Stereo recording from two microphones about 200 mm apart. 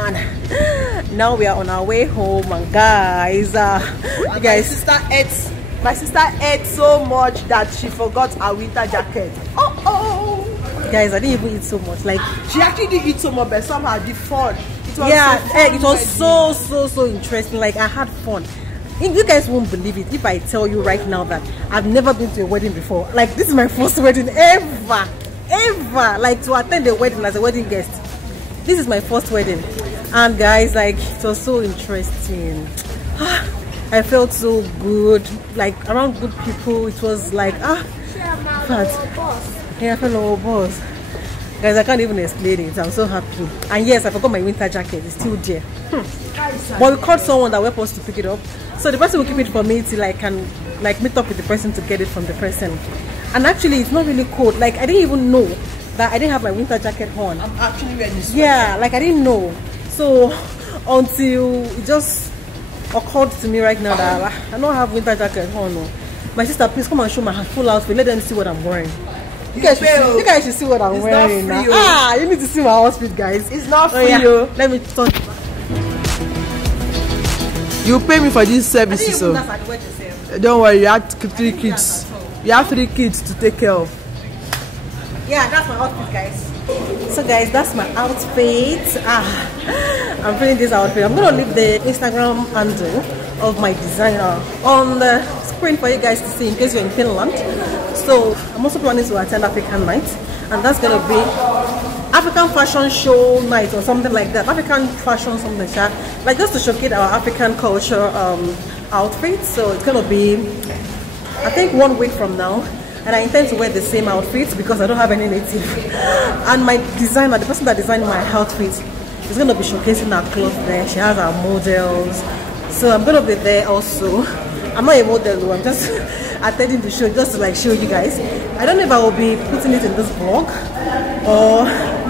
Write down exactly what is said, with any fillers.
Now we are on our way home, and guys, uh, and guys, my sister ate. My sister ate so much that she forgot her winter jacket. Oh oh, guys, I didn't even eat so much. Like she actually didn't eat so much, but somehow the fun. It was yeah, so fun, it was so so so interesting. Like I had fun. You guys won't believe it if I tell you right now that I've never been to a wedding before. Like this is my first wedding ever, ever. Like to attend a wedding as a wedding guest. This is my first wedding, and guys, like it was so interesting. I felt so good, like around good people. It was like ah, yeah, fellow boss. Guys, I can't even explain it. I'm so happy. And yes, I forgot my winter jacket. It's still there. Hmm. But we called someone that we're supposed to pick it up. So the person will keep it for me till I can like meet up with the person to get it from the person. And actually, it's not really cold. Like I didn't even know that I didn't have my winter jacket on. I'm actually wearing this. Yeah, like I didn't know. So until it just occurred to me right now that I don't have winter jacket on. No. My sister, please come and show my full outfit. Let them see what I'm wearing. You guys, see, you guys should see what I'm it's wearing now. Ah, you need to see my outfit, guys. It's not free. Oh, yeah. Let me turn it back. You pay me for this service, so don't worry. You have three kids. You have three kids to take care of. Yeah, that's my outfit, guys. So, guys, that's my outfit. Ah, I'm feeling this outfit. I'm gonna leave the Instagram handle of my designer on the screen for you guys to see in case you're in Finland. So I'm also planning to attend African night, and that's gonna be African fashion show night or something like that. African fashion something like that, like just to showcase our African culture um, outfits. So it's gonna be, I think, one week from now, and I intend to wear the same outfits because I don't have any native. And my designer, the person that designed my outfits, is gonna be showcasing her clothes there. She has her models, so I'm gonna be there also. I'm not a model, I'm just attending the show just to like show you guys. I don't know if I will be putting it in this vlog or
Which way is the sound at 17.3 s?
10° left (ahead or behind).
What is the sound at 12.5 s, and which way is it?
A woman's voice, 55° left (ahead or behind).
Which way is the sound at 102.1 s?
10° left (ahead or behind).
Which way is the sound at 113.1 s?
15° left (ahead or behind).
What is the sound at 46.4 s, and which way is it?
A woman's voice, 25° left (ahead or behind).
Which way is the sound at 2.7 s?
5° left (ahead or behind).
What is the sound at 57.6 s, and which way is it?
A woman's voice, 55° left (ahead or behind).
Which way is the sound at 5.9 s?
5° left (ahead or behind).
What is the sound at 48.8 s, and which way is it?
A woman's voice, 5° left (ahead or behind).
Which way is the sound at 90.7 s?
10° left (ahead or behind).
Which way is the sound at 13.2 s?
20° left (ahead or behind).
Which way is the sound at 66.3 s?
10° left (ahead or behind).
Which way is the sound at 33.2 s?
10° left (ahead or behind).